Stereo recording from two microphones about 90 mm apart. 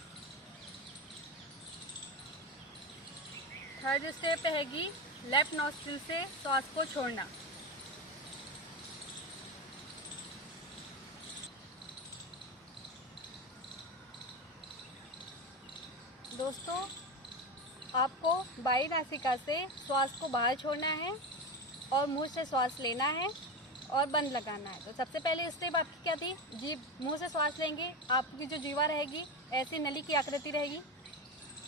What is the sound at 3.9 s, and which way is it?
Speech, 60° left (ahead or behind).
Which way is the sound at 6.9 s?
40° left (ahead or behind).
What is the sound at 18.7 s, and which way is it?
Speech, 50° left (ahead or behind).